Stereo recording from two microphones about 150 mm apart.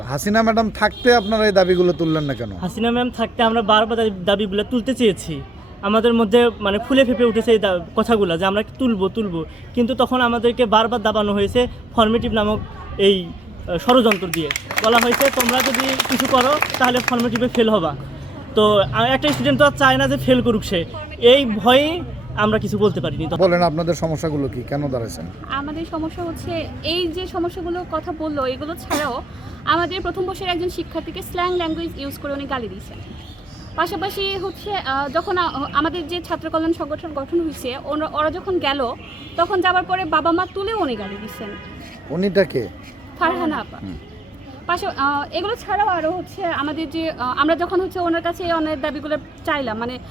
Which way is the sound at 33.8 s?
Centre (ahead or behind).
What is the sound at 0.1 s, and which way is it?
A man's voice, 15° right (ahead or behind).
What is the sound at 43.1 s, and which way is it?
A woman's voice, 5° right (ahead or behind).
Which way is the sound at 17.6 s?
5° left (ahead or behind).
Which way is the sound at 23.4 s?
15° right (ahead or behind).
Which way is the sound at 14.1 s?
60° right (ahead or behind).